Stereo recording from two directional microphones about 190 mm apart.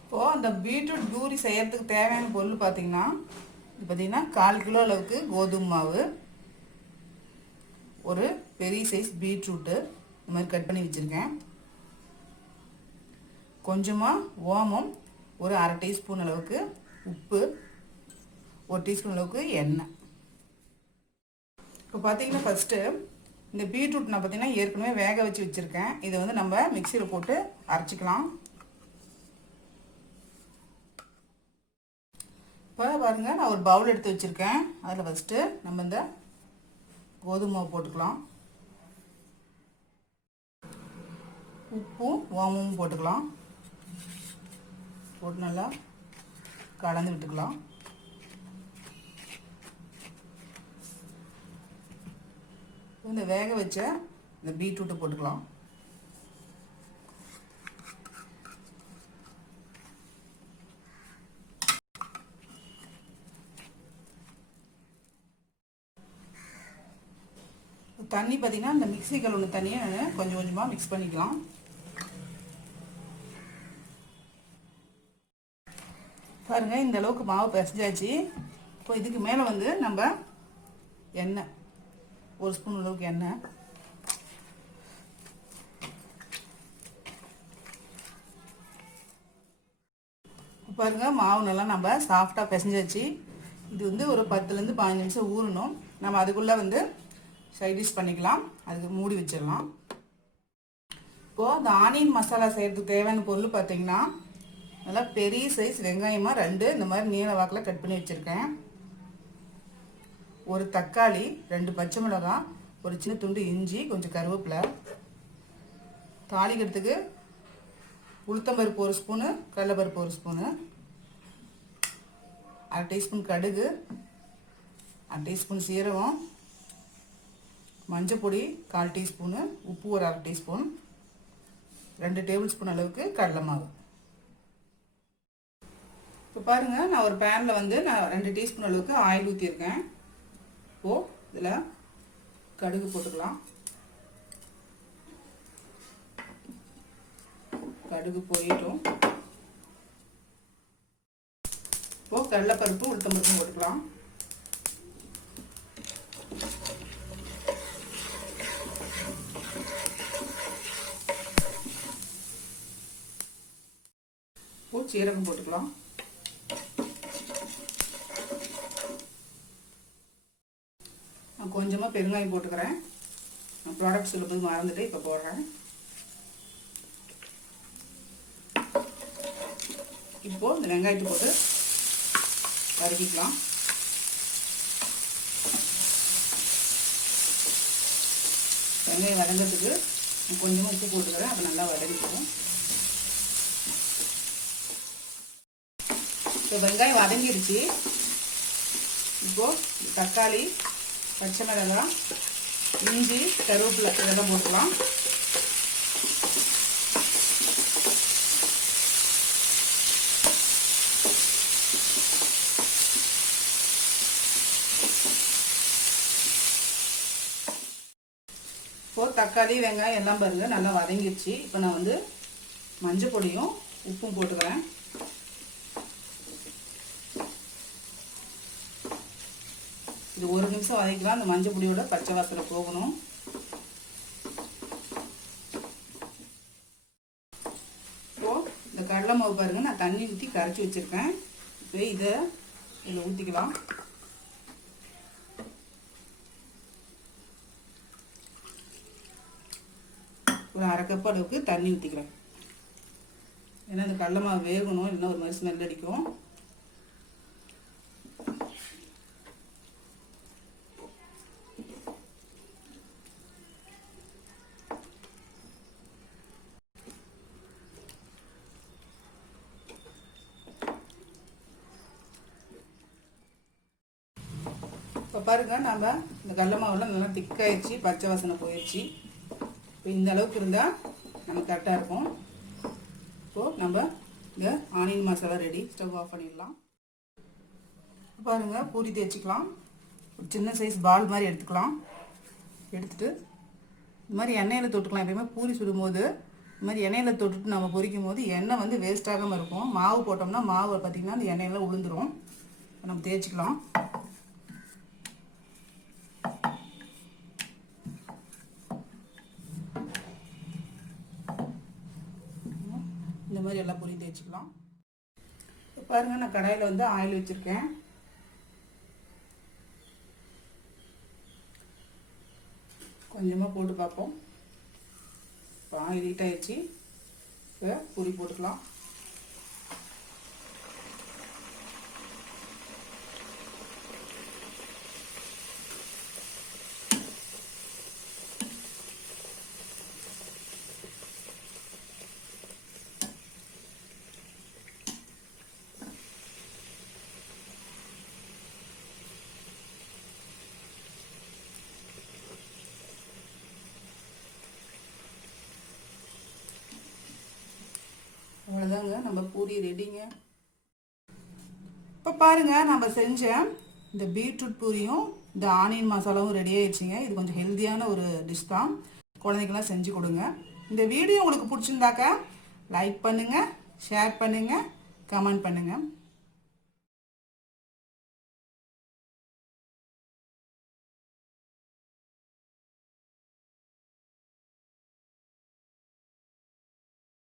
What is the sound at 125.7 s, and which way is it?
Speech, 25° right (ahead or behind).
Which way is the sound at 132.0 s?
25° right (ahead or behind).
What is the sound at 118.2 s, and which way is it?
Speech, 25° right (ahead or behind).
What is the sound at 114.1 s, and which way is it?
Speech, 25° right (ahead or behind).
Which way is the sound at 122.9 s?
25° right (ahead or behind).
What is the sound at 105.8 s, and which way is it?
Speech, 25° right (ahead or behind).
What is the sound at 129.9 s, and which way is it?
Speech, 25° right (ahead or behind).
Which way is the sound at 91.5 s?
20° right (ahead or behind).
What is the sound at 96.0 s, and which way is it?
Speech, 25° right (ahead or behind).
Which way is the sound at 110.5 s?
25° right (ahead or behind).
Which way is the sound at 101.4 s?
25° right (ahead or behind).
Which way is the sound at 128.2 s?
25° right (ahead or behind).